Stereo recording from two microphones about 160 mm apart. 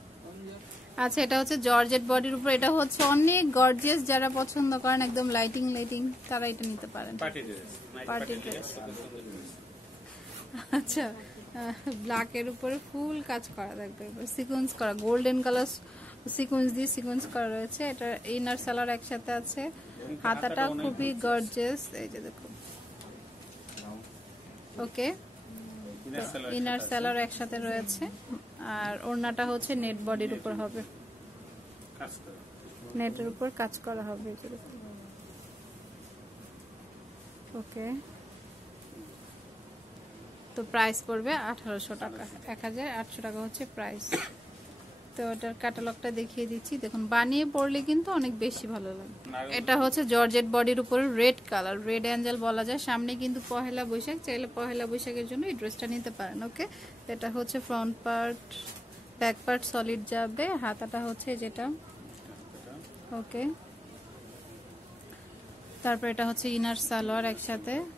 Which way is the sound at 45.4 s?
Centre (ahead or behind).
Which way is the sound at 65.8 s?
10° left (ahead or behind).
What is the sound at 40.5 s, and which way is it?
A woman's voice, centre (ahead or behind).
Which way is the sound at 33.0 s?
15° right (ahead or behind).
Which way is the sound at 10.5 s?
Centre (ahead or behind).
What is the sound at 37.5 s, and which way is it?
Speech, 15° right (ahead or behind).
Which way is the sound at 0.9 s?
5° right (ahead or behind).